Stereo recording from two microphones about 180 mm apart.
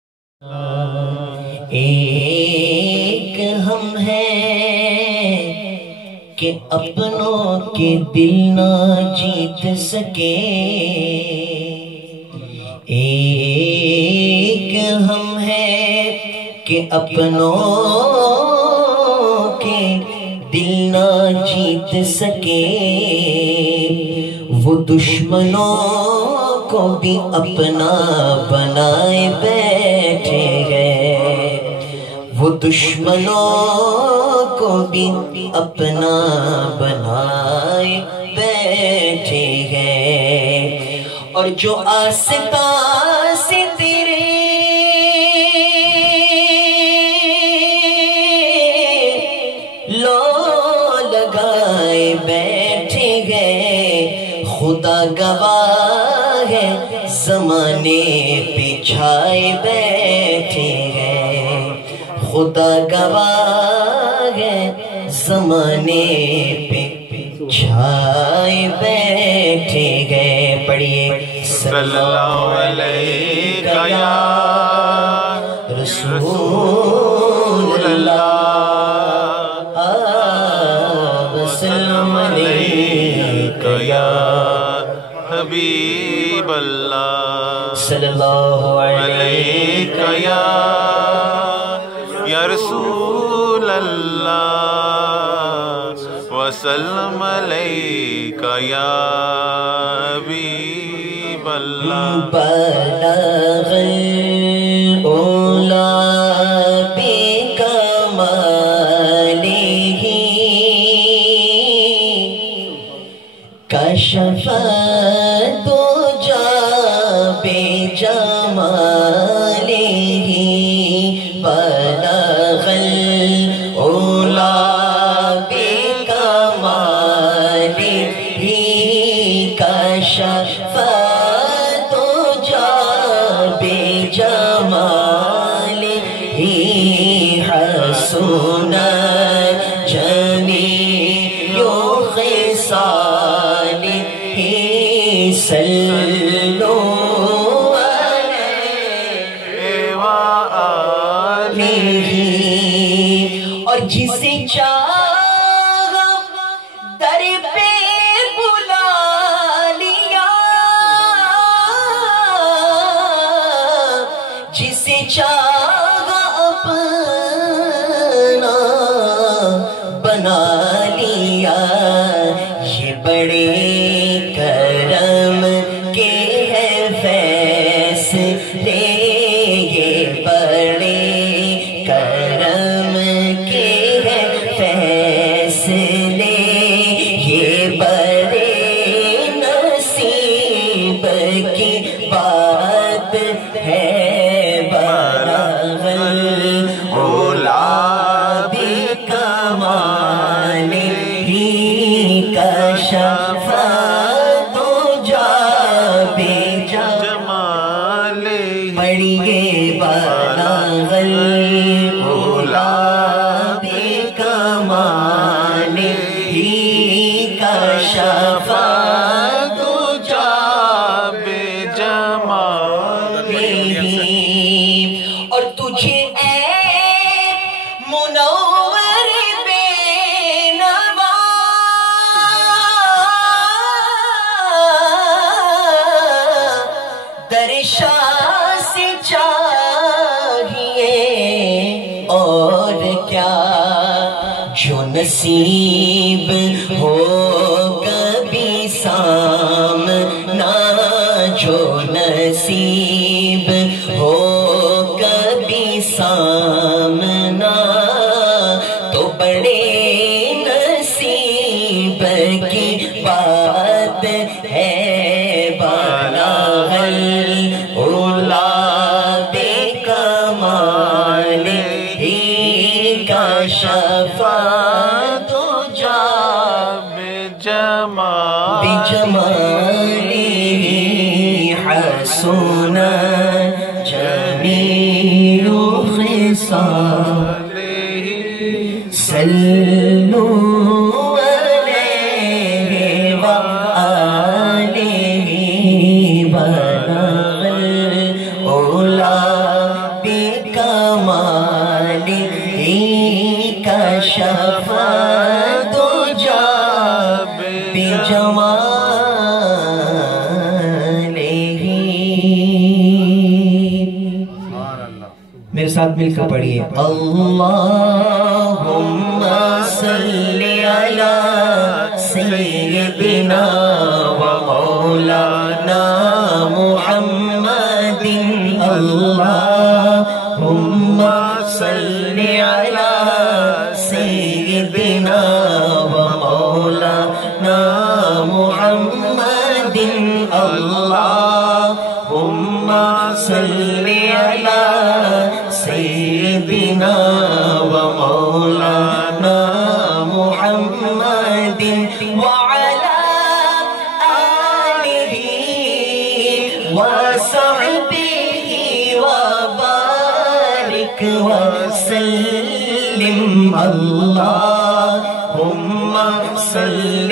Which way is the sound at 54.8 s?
25° right (ahead or behind).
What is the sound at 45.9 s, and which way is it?
Music, 25° right (ahead or behind).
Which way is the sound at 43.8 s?
25° right (ahead or behind).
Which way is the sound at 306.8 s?
10° left (ahead or behind).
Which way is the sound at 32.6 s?
30° right (ahead or behind).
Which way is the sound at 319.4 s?
5° left (ahead or behind).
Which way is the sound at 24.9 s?
30° right (ahead or behind).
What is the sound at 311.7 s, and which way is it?
Music, 75° right (ahead or behind).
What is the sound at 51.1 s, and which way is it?
Music, 25° right (ahead or behind).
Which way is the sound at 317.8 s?
70° right (ahead or behind).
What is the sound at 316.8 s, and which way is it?
Mantra, 80° right.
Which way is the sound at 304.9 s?
Centre (ahead or behind).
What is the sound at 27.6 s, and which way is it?
Music, 30° right (ahead or behind).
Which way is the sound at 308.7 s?
35° right (ahead or behind).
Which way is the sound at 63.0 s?
25° right (ahead or behind).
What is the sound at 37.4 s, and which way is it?
Music, 30° right (ahead or behind).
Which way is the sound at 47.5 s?
25° right (ahead or behind).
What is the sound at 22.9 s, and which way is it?
Music, 30° right (ahead or behind).